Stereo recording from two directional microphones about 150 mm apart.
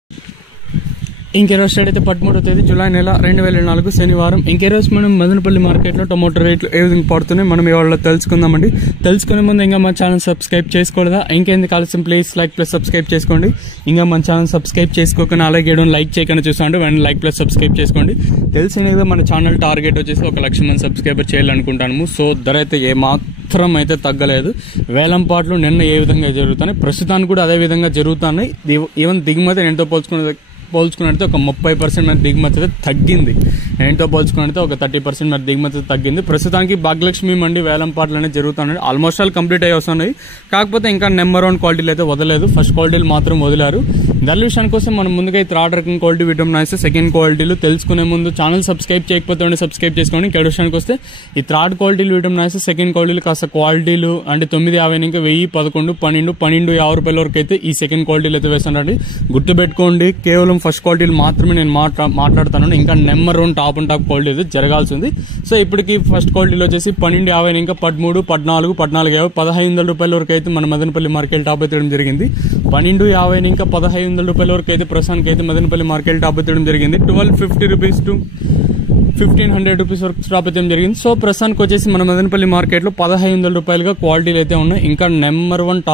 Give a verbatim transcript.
ఇంకే రోజు స్టార్ట్ అయితే పదమూడో తేదీ జూలై నెల రెండు వేల నాలుగు శనివారం. ఇంకే రోజు మనం మదనపల్లి మార్కెట్లో టొమాటో రేట్లు ఏ విధంగా పడుతున్నాయి మనం ఇవాళ తెలుసుకుందామండి. తెలుసుకునే ముందు ఇంకా మన ఛానల్ సబ్స్క్రైబ్ చేసుకోలేదా? ఇంకేందుకు ఆలస్యం ప్లీజ్ లైక్ ప్లస్ సబ్స్క్రైబ్ చేసుకోండి. ఇంకా మన ఛానల్ సబ్స్క్రైబ్ చేసుకోకుండా అలాగే లైక్ చేయకుండా చూసామంటే వెంటనే లైక్ ప్లస్ సబ్స్క్రైబ్ చేసుకోండి. తెలిసినది మన ఛానల్ టార్గెట్ వచ్చేసి ఒక లక్ష మంది సబ్స్క్రైబర్ చేయాలనుకుంటాము. సో ధర అయితే ఏ మాత్రం అయితే తగ్గలేదు. వేలం పాటలు నిన్న ఏ విధంగా జరుగుతున్నాయి ప్రస్తుతానికి కూడా అదే విధంగా జరుగుతున్నాయి. ఈవెన్ దిగుమతి ఎంతో పోల్చుకునే పోల్చుకున్నట్టు ఒక ముప్పై పర్సెంట్ మరి దిగుమతి అయితే తగ్గింది. ఏంటో పోల్చుకున్నట్టు ఒక థర్టీ పర్సెంట్ మరి దిగుమతి తగ్గింది. ప్రస్తుతానికి భాగ్యలక్ష్మి మండి వేలం పాటలు అనేది జరుగుతున్నాయి. ఆల్మోస్ట్ ఆల్ కంప్లీట్ అయ్యి వస్తున్నాయి. కాకపోతే ఇంకా నెంబర్ వన్ క్వాలిటీలు అయితే వదలలేదు. ఫస్ట్ క్వాలిటీలు మాత్రం వదిలారు. ధరల విషయానికి కోసం మనం ముందుగా థర్డ్ రకం క్వాలిటీ విటమిన్ అయితే సెకండ్ క్వాలిటీలు తెలుసుకునే ముందు ఛానల్ సబ్స్క్రైబ్ చేయకపోతే సబ్స్క్రైబ్ చేసుకోండి. ఇంకే విషయానికి వస్తే ఈ థర్డ్ క్వాలిటీలు విటమిన్ అయితే సెకండ్ క్వాలిటీలు కాస్త క్వాలిటీలు అంటే తొమ్మిది యాభై ఇంకా వెయ్యి పదకొండు పన్నెండు పన్నెండు యాభై రూపాయల వరకు అయితే ఈ సెకండ్ క్వాలిటీలు అయితే వేస్తున్నారండి. గుర్తుపెట్టుకోండి, కేవలం ఫస్ట్ క్వాలిటీలు మాత్రమే నేను మాట్లా మాట్లాడుతాను ఇంకా number one top and top quality అయితే జరగాల్సింది. సో ఇప్పటికి ఫస్ట్ క్వాలిటీలో వచ్చేసి పన్నెండు యాభై ఇంకా పదమూడు పద్నాలుగు పద్నాలుగు యాభై పదహైదు వందల రూపాయల వరకు అయితే మన మదనపల్లి మార్కెట్ టాప్ అయితే జరిగింది. పన్నెండు యాభై ఇంకా పదహైదు వందల రూపాయల వరకు అయితే ప్రస్తుతానికి అయితే మదనపల్లి మార్కెట్ టాప్ అయితే జరిగింది. Twelve fifty rupees to fifteen hundred rupees వరకు స్టాప్ అయితే జరిగింది. సో ప్రస్తుతానికి వచ్చేసి మన మదనపల్లి మార్కెట్లో పదహైదు వందల రూపాయలుగా క్వాలిటీలు అయితే ఉన్నాయి. ఇంకా నెంబర్ వన్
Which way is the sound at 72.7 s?
30° left (ahead or behind).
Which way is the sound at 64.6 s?
45° left (ahead or behind).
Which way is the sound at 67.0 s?
40° left (ahead or behind).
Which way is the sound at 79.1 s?
35° left (ahead or behind).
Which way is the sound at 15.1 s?
15° left (ahead or behind).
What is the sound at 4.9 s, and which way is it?
Speech, 65° left (ahead or behind).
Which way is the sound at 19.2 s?
65° left (ahead or behind).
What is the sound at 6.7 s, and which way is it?
Speech, 20° left (ahead or behind).